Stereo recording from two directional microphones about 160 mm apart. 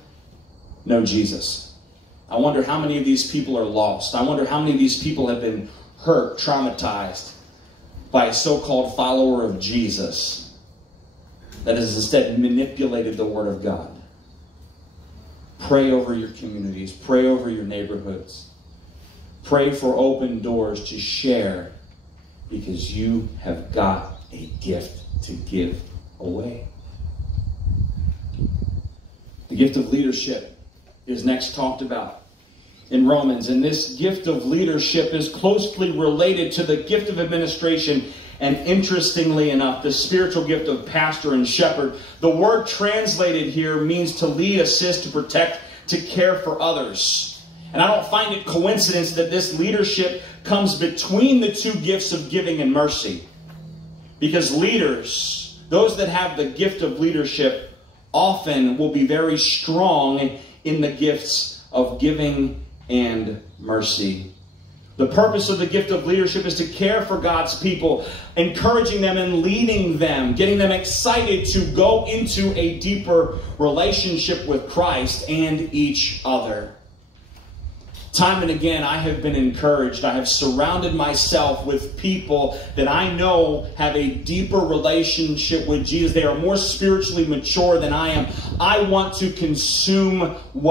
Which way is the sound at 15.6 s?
35° left (ahead or behind).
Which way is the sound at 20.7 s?
35° left (ahead or behind).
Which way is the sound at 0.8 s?
35° left (ahead or behind).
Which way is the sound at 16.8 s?
35° left (ahead or behind).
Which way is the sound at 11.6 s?
30° left (ahead or behind).